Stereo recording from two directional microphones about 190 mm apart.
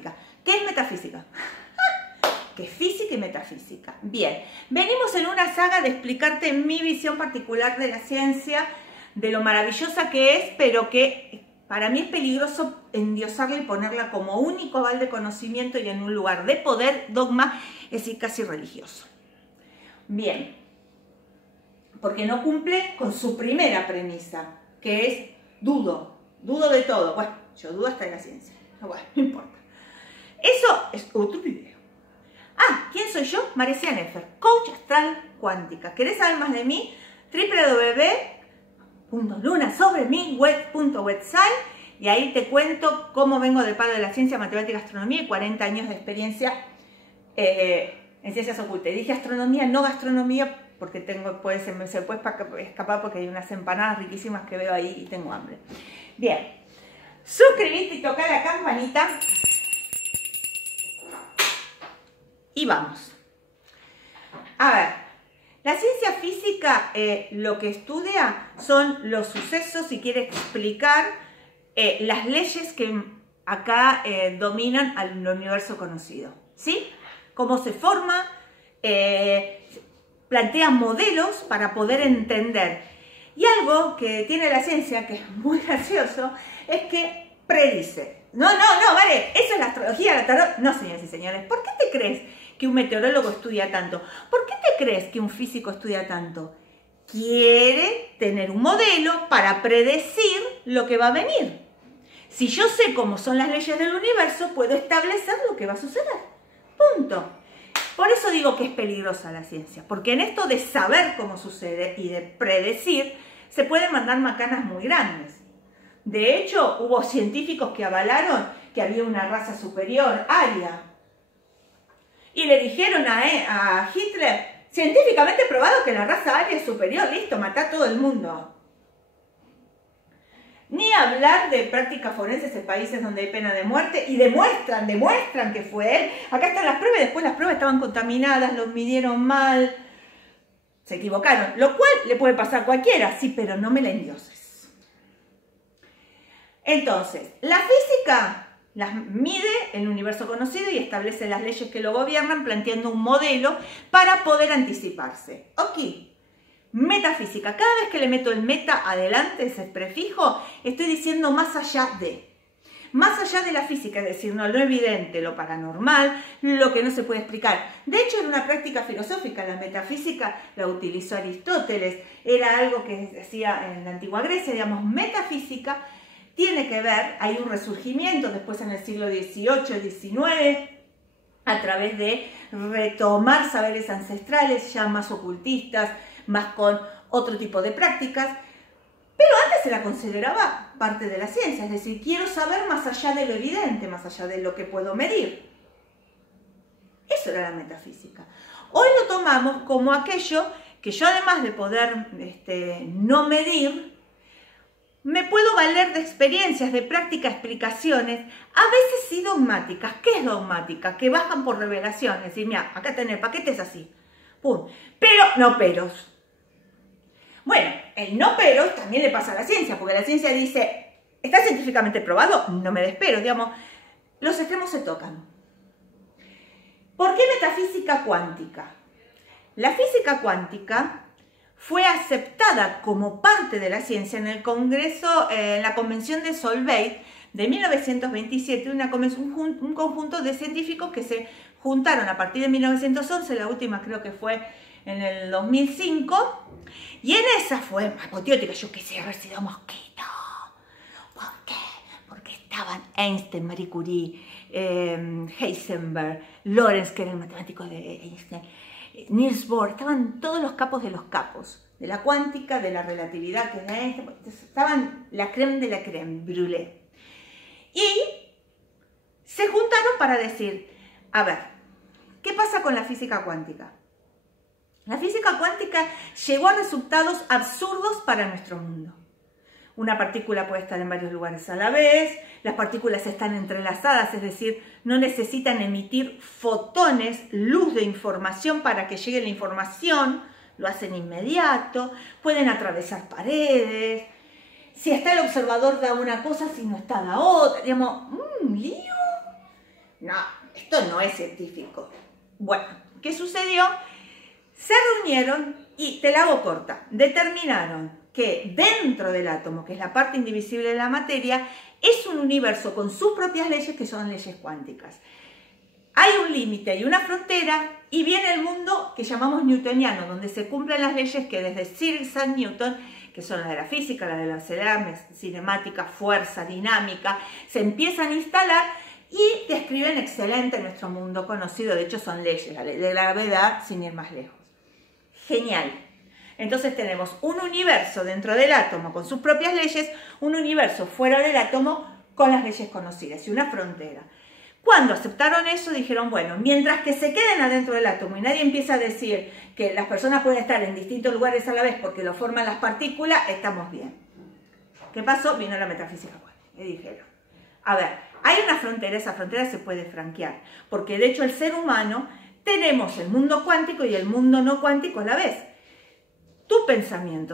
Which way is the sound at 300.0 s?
20° left (ahead or behind).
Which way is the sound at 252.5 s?
5° left (ahead or behind).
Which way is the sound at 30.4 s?
5° left (ahead or behind).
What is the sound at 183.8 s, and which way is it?
A woman's voice, 15° left (ahead or behind).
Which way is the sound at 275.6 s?
10° left (ahead or behind).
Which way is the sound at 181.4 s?
10° left (ahead or behind).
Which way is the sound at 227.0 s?
15° left (ahead or behind).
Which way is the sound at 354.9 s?
15° left (ahead or behind).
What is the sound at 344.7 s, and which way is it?
A woman's voice, 5° left (ahead or behind).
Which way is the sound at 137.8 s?
5° left (ahead or behind).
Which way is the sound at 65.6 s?
10° left (ahead or behind).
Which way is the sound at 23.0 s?
15° left (ahead or behind).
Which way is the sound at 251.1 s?
20° left (ahead or behind).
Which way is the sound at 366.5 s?
5° left (ahead or behind).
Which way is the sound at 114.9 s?
10° left (ahead or behind).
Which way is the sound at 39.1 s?
10° left (ahead or behind).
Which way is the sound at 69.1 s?
10° left (ahead or behind).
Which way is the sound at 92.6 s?
10° left (ahead or behind).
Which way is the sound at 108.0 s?
10° left (ahead or behind).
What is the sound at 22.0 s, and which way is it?
A woman's voice, 15° left (ahead or behind).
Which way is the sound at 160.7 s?
10° left (ahead or behind).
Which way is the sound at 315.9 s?
10° left (ahead or behind).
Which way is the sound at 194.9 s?
15° left (ahead or behind).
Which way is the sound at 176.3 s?
20° left (ahead or behind).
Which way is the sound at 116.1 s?
10° left (ahead or behind).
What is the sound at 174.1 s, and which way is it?
A woman's voice, 10° left (ahead or behind).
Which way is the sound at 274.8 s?
15° left (ahead or behind).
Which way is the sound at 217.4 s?
15° left (ahead or behind).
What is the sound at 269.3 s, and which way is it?
A woman's voice, 5° left (ahead or behind).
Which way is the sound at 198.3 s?
20° left (ahead or behind).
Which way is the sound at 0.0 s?
20° left (ahead or behind).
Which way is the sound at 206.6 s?
Centre (ahead or behind).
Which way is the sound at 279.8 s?
10° left (ahead or behind).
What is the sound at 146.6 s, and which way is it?
A woman's voice, 10° left (ahead or behind).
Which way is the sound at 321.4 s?
5° left (ahead or behind).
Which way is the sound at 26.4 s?
20° left (ahead or behind).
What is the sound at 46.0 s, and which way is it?
A woman's voice, 15° left (ahead or behind).